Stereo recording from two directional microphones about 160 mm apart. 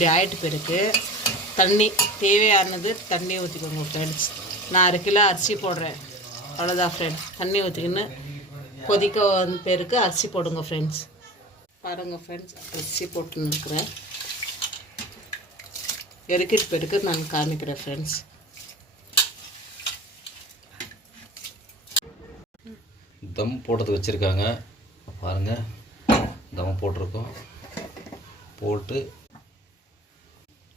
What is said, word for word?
ஆயிட்டு பிறகு தண்ணி தேவையானது தண்ணி ஊற்றிக்கோங்க ஃப்ரெண்ட்ஸ். நான் அரை கிலோ அரிசி போடுறேன், அவ்வளோதான் ஃப்ரெண்ட்ஸ். தண்ணி ஊற்றிக்கின்னு கொதிக்க வந்து பேருக்கு அரிசி போடுங்க ஃப்ரெண்ட்ஸ். பாருங்கள் ஃப்ரெண்ட்ஸ், அரிசி போட்டுன்னு இருக்கிறேன். இறக்கிட்டு பிறகு நான் காமிக்கிறேன் ஃப்ரெண்ட்ஸ். தம் போட்டது வச்சுருக்காங்க பாருங்கள். தம் போட்டிருக்கோம். போட்டு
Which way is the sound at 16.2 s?
55° left (ahead or behind).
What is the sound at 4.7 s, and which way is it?
Speech, 50° left (ahead or behind).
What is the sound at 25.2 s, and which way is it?
Speech, 85° left.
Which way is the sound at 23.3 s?
90° left.